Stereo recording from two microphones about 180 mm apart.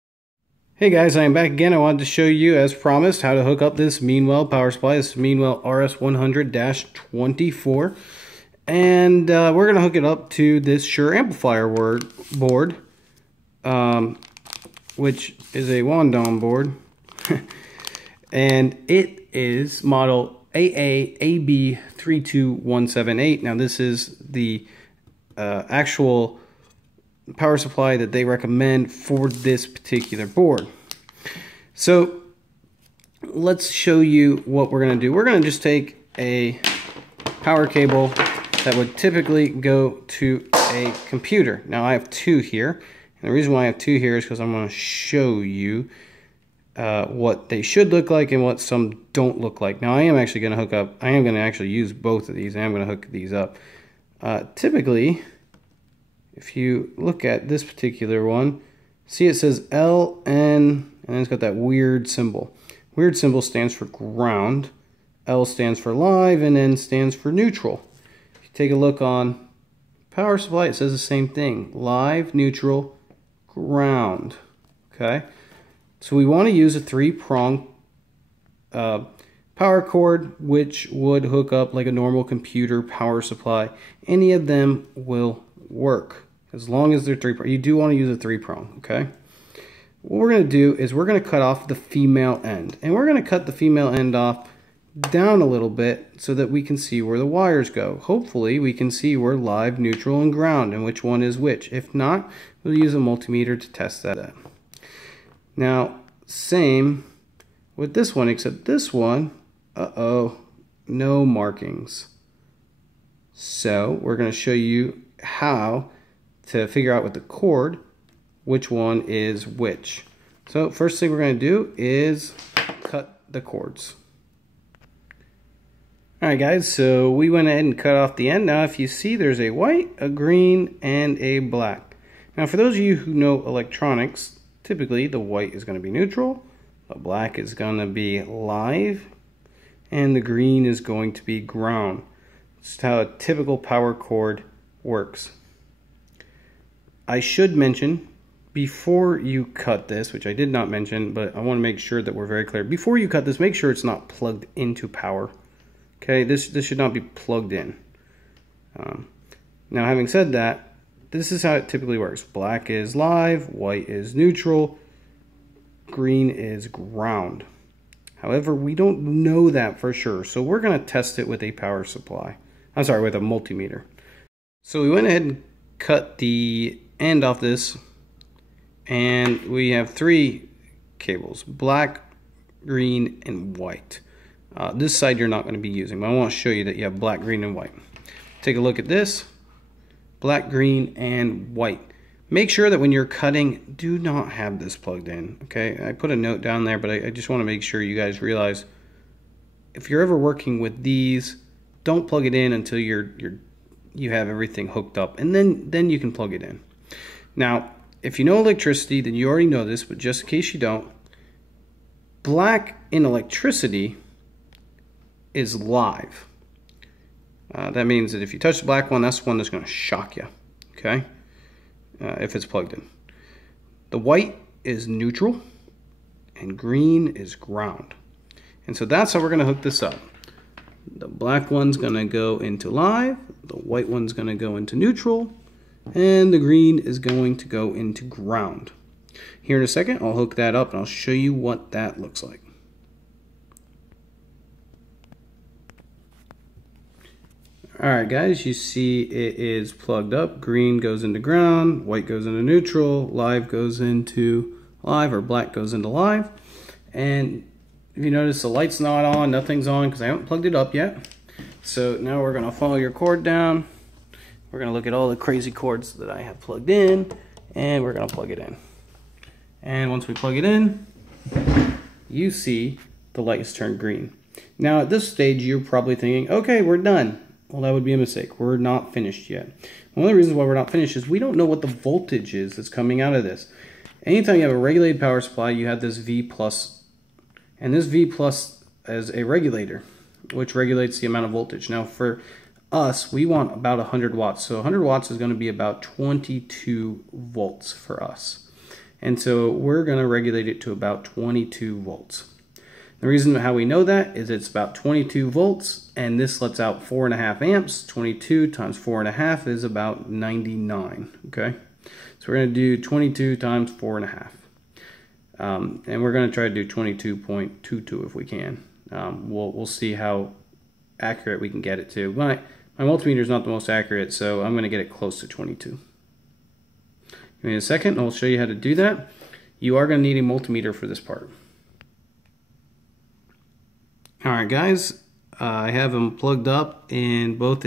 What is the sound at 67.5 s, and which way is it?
Speech, 5° right (ahead or behind).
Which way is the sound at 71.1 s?
5° right (ahead or behind).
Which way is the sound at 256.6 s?
Centre (ahead or behind).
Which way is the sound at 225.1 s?
5° right (ahead or behind).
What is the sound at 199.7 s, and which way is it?
Speech, 5° right (ahead or behind).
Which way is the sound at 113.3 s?
25° right (ahead or behind).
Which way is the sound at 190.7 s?
20° right (ahead or behind).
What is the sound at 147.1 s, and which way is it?
Speech, 15° right (ahead or behind).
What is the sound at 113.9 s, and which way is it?
Speech, 5° right (ahead or behind).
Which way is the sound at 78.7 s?
5° right (ahead or behind).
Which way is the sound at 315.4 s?
Centre (ahead or behind).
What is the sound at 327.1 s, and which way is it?
Speech, 5° left (ahead or behind).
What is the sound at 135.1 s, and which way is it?
Speech, 10° right (ahead or behind).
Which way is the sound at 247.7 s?
5° left (ahead or behind).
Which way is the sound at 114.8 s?
5° right (ahead or behind).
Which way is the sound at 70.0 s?
5° right (ahead or behind).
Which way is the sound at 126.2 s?
10° right (ahead or behind).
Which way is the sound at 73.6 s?
10° right (ahead or behind).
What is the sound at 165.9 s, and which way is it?
Speech, 10° right (ahead or behind).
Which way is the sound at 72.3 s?
25° right (ahead or behind).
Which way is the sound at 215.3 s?
10° right (ahead or behind).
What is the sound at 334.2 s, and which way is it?
Speech, 10° left (ahead or behind).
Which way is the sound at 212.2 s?
5° right (ahead or behind).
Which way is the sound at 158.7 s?
10° right (ahead or behind).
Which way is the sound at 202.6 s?
5° right (ahead or behind).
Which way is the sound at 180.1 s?
5° right (ahead or behind).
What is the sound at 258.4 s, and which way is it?
Speech, 5° right (ahead or behind).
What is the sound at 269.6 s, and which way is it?
Speech, centre (ahead or behind).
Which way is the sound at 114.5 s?
25° right (ahead or behind).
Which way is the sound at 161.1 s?
10° right (ahead or behind).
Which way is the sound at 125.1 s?
5° right (ahead or behind).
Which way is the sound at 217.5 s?
5° right (ahead or behind).